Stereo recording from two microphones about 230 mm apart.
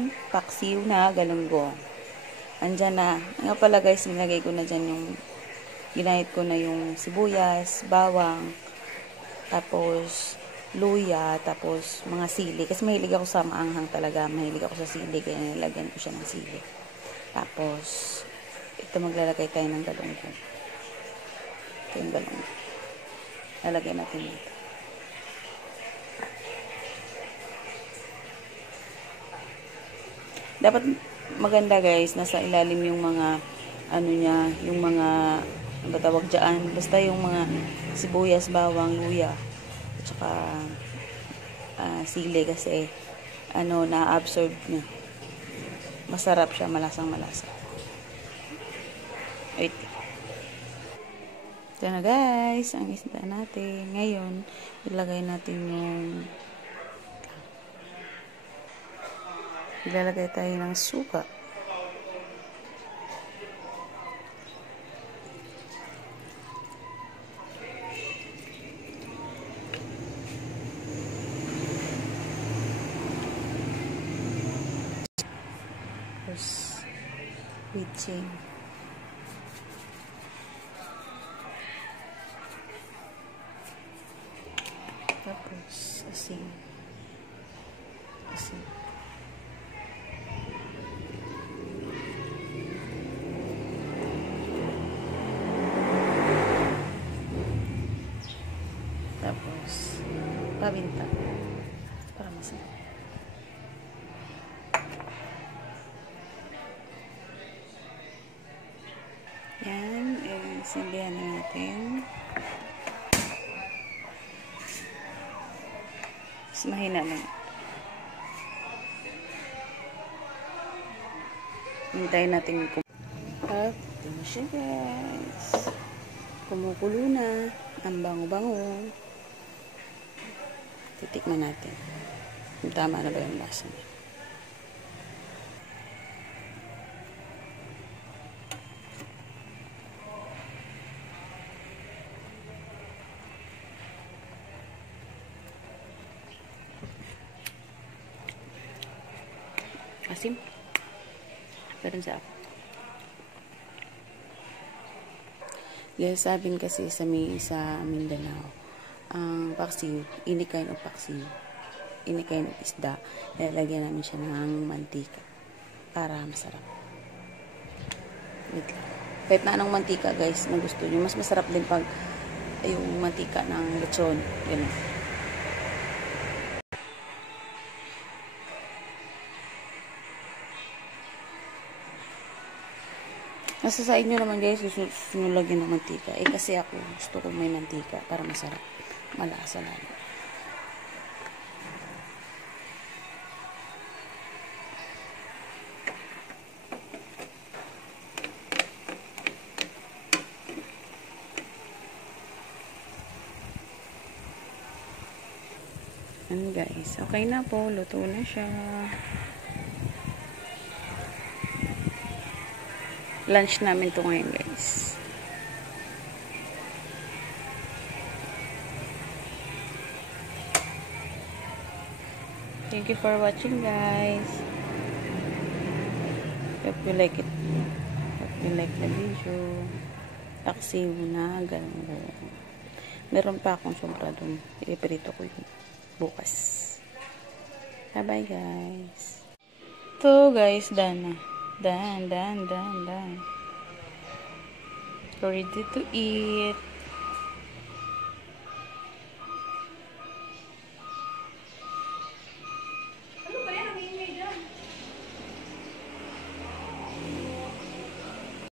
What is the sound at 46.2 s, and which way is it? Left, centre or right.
Speech, right.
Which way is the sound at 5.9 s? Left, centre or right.
Right.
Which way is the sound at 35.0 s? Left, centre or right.
Right.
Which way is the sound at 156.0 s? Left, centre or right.
Right.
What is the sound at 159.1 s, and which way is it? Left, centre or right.
Speech, centre.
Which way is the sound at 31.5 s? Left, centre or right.
Right.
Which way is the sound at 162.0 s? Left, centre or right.
Right.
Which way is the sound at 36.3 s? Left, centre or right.
Right.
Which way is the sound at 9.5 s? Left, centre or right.
Right.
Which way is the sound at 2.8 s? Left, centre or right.
Right.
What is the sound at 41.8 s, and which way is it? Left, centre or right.
Speech, right.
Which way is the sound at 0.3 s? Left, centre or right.
Right.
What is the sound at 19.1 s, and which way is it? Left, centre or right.
A woman's voice, right.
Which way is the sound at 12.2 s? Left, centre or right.
Right.